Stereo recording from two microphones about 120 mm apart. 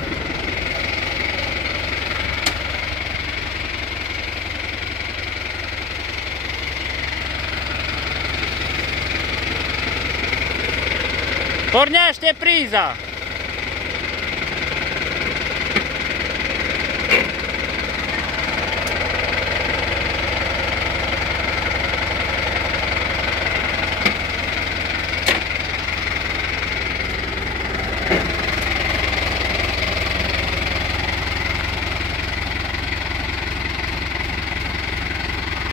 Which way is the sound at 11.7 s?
25° right (ahead or behind).